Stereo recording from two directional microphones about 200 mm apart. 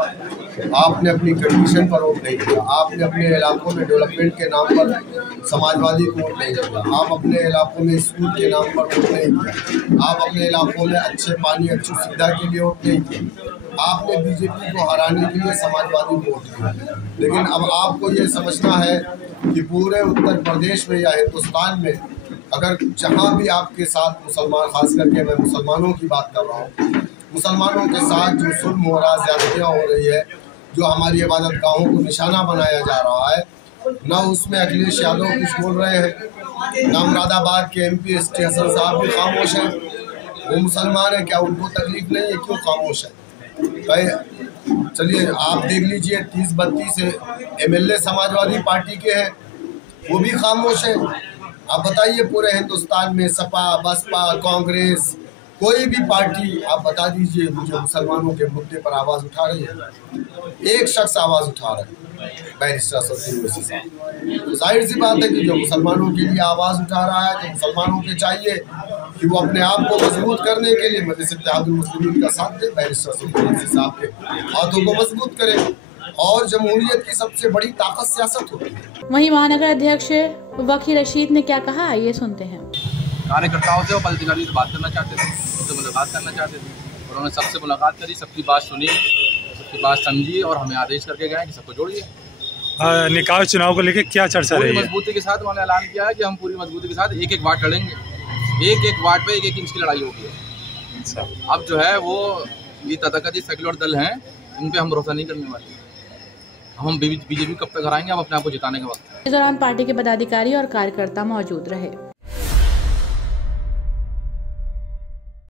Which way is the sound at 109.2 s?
25° left (ahead or behind).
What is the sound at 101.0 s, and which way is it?
A man's voice, 5° right (ahead or behind).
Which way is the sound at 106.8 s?
5° right (ahead or behind).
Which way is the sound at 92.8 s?
Centre (ahead or behind).